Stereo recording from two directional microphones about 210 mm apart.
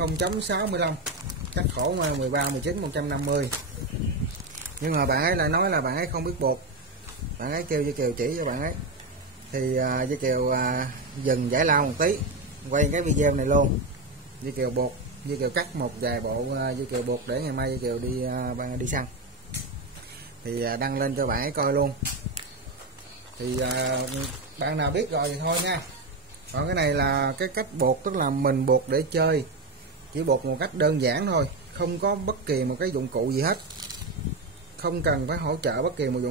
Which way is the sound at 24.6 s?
55° right (ahead or behind).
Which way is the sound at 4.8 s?
45° right (ahead or behind).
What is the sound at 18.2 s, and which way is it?
Speech, 45° right (ahead or behind).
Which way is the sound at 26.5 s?
50° right (ahead or behind).